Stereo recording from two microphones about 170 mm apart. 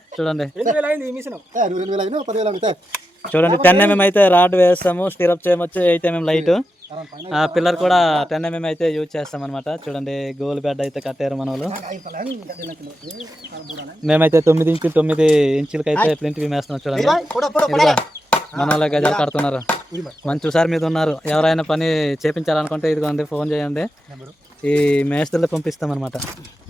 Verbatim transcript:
చూడండి చూడండి ten MM అయితే రాడ్ వేస్తాము. Stir up చేయమొచ్చు eight MM light. ఆ పిల్లర్ కూడా టెన్ ఎంఎం అయితే యూజ్ చేస్తాం అనమాట. చూడండి గోల్ బెడ్ అయితే కట్టారు మన వాళ్ళు. మేమైతే తొమ్మిది ఇంచు తొమ్మిది ఇంచులకి అయితే ప్లింట్ బీమ్ వేస్తున్నాం. చూడండి మన వాళ్ళ గజాలు కడుతున్నారు. మంచి చూసారు మీద ఉన్నారు. ఎవరైనా పని చేపించాలనుకుంటే ఇదిగోండి ఫోన్ చేయండి. ఈ మేస్త్రులు పంపిస్తాం అనమాట.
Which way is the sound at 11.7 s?
55° right (ahead or behind).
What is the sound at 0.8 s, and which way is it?
Speech, 10° right (ahead or behind).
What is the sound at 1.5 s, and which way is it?
Speech, 50° right (ahead or behind).